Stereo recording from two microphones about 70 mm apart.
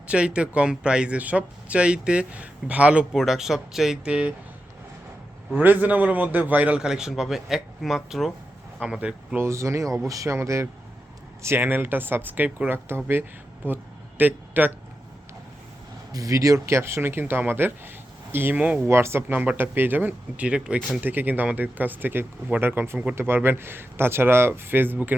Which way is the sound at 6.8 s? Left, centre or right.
Centre.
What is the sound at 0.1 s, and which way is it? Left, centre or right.
Speech, centre.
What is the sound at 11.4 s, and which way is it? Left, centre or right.
A man's voice, right.